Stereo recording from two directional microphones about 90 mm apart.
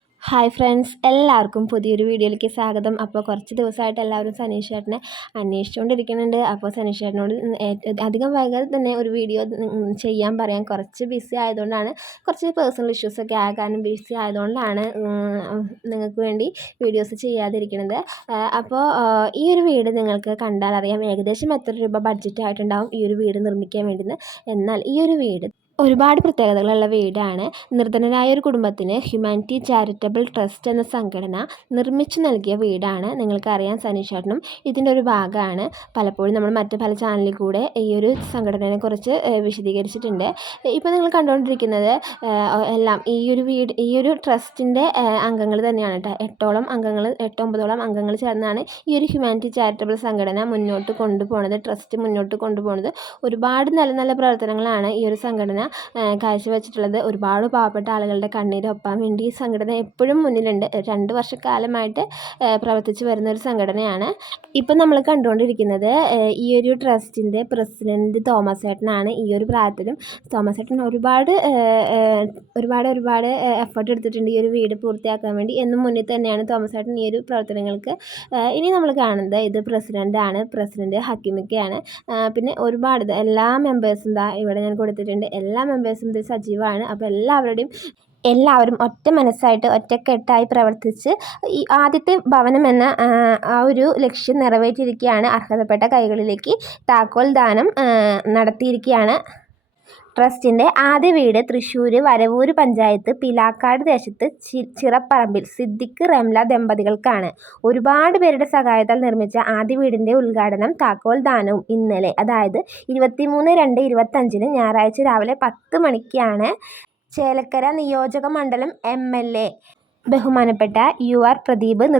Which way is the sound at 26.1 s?
80° right.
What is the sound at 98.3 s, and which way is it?
A woman's voice, 45° right (ahead or behind).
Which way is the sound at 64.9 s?
50° right (ahead or behind).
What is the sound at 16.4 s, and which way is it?
A woman's voice, 40° right (ahead or behind).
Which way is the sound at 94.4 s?
35° right (ahead or behind).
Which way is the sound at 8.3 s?
45° right (ahead or behind).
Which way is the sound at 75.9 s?
50° right (ahead or behind).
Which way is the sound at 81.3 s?
55° right (ahead or behind).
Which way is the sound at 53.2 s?
55° right (ahead or behind).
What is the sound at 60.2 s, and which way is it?
Speech, 35° right (ahead or behind).